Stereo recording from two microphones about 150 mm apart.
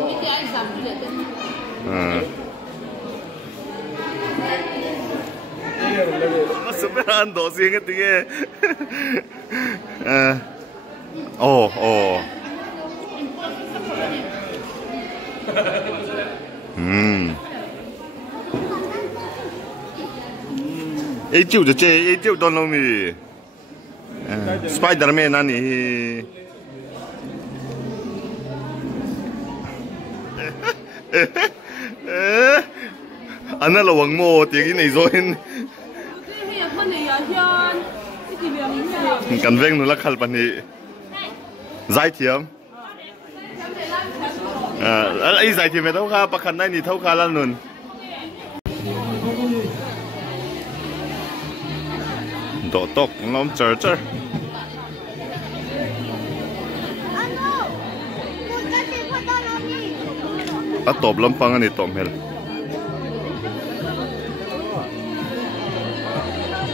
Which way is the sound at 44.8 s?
Centre (ahead or behind).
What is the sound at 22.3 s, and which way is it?
A man's voice, 20° left (ahead or behind).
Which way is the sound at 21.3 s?
40° left (ahead or behind).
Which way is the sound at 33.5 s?
15° right (ahead or behind).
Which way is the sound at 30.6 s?
5° right (ahead or behind).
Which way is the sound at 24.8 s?
20° left (ahead or behind).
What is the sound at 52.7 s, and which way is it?
A man's voice, 5° left (ahead or behind).